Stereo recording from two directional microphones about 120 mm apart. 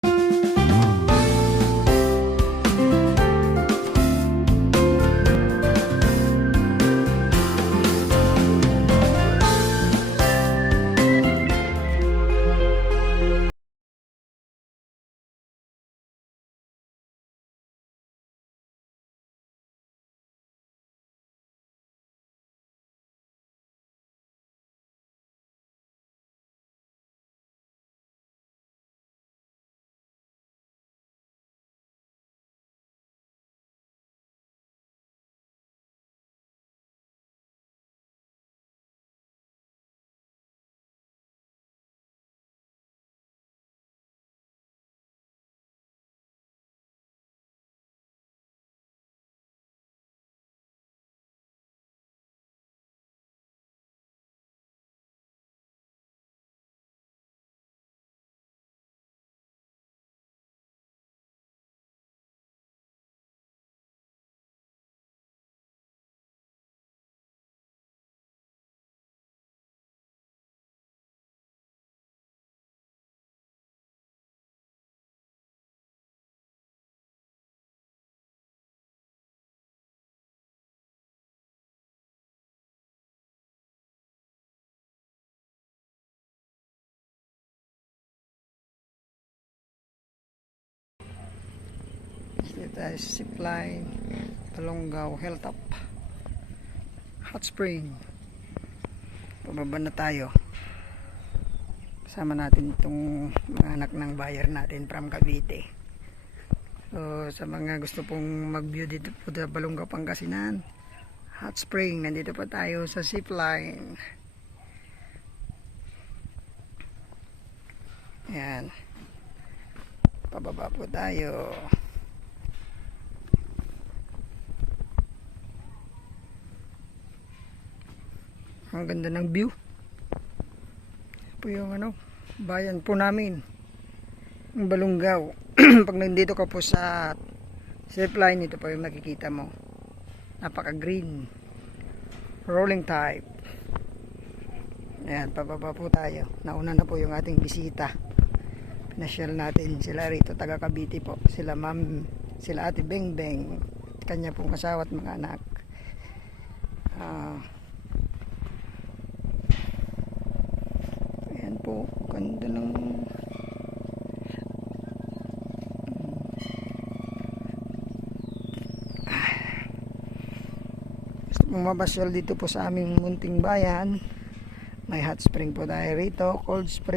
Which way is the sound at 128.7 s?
15° right (ahead or behind).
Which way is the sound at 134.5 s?
10° right (ahead or behind).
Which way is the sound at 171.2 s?
35° right (ahead or behind).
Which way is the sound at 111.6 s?
25° right (ahead or behind).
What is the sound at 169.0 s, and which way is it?
Wild animals, 30° right (ahead or behind).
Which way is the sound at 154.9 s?
35° right (ahead or behind).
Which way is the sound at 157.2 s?
35° right (ahead or behind).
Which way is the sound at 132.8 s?
15° right (ahead or behind).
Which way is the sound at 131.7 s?
15° right (ahead or behind).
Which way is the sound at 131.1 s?
20° right (ahead or behind).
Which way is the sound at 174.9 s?
30° right (ahead or behind).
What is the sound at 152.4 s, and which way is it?
Speech, 30° right (ahead or behind).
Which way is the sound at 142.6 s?
15° right (ahead or behind).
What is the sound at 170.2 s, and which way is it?
Vehicle, 35° right (ahead or behind).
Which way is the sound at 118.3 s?
30° right (ahead or behind).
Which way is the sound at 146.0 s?
30° right (ahead or behind).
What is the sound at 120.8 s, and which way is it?
Speech, 30° right (ahead or behind).